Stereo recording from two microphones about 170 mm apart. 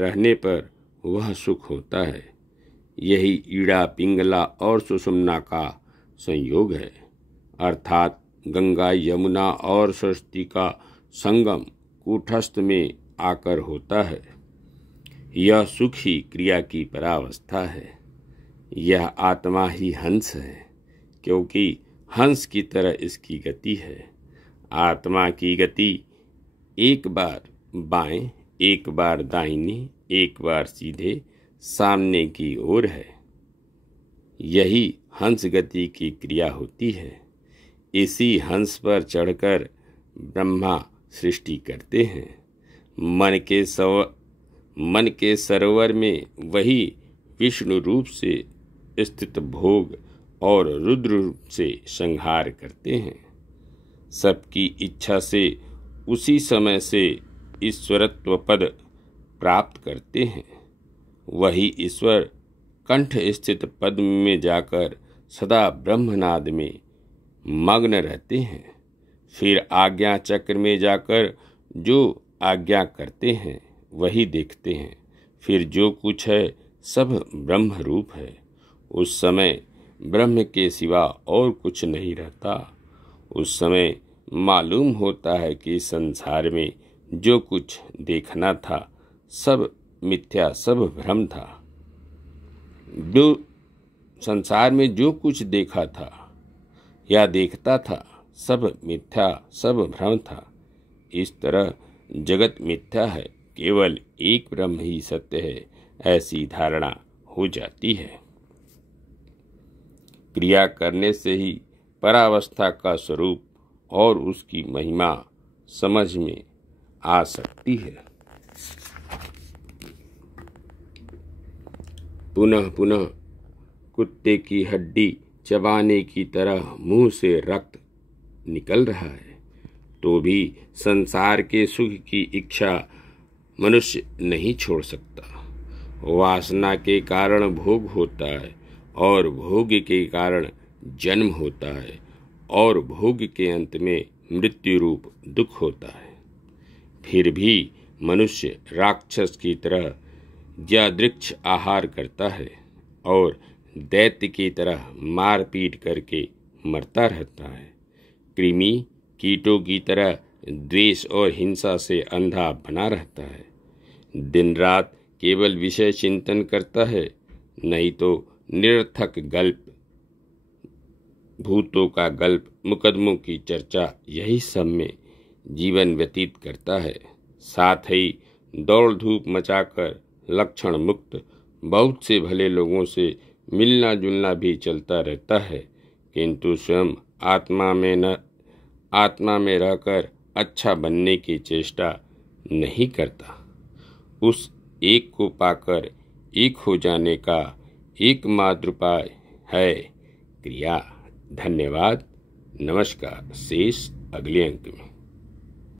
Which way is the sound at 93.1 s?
Centre (ahead or behind).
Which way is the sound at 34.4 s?
Centre (ahead or behind).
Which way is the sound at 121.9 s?
Centre (ahead or behind).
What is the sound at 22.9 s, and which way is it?
Speech, centre (ahead or behind).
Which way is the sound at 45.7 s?
Centre (ahead or behind).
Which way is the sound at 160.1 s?
Centre (ahead or behind).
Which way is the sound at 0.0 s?
Centre (ahead or behind).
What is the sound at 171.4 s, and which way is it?
Speech, centre (ahead or behind).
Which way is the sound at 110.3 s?
10° right (ahead or behind).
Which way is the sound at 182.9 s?
Centre (ahead or behind).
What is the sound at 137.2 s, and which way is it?
Speech, centre (ahead or behind).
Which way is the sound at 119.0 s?
25° right (ahead or behind).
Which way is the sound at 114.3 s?
10° right (ahead or behind).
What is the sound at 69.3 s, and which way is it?
Speech, 5° right (ahead or behind).